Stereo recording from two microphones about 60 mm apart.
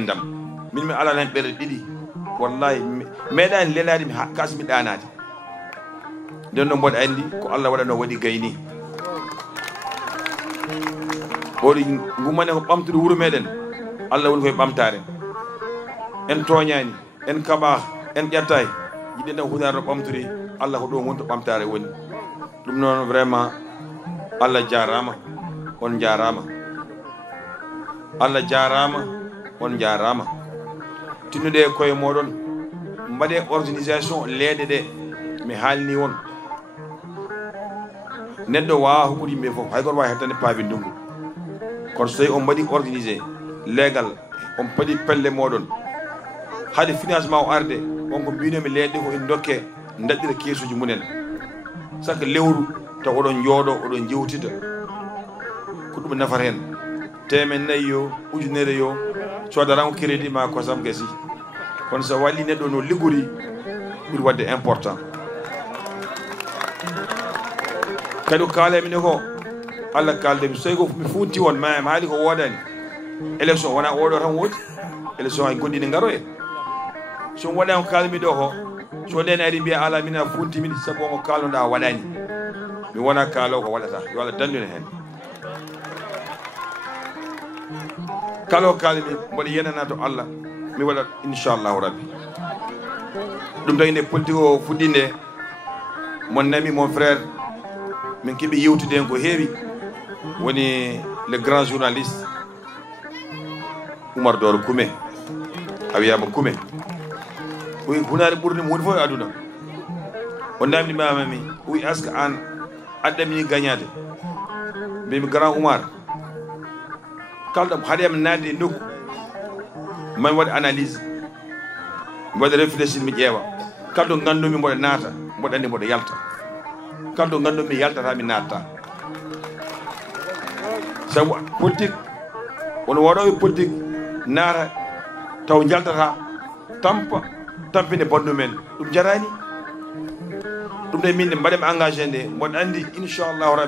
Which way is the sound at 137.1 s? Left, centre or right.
Centre.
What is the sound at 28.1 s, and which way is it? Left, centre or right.
A man's voice, centre.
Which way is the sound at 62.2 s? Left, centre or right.
Centre.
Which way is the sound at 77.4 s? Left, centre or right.
Centre.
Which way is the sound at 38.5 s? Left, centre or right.
Centre.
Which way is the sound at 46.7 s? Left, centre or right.
Centre.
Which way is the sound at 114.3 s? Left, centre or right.
Left.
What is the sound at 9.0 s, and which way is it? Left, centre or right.
Music, left.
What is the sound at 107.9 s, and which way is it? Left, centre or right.
A man's voice, centre.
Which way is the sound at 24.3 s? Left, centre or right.
Centre.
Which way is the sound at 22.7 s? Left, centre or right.
Centre.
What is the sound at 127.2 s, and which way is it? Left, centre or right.
A man's voice, centre.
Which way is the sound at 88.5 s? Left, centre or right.
Centre.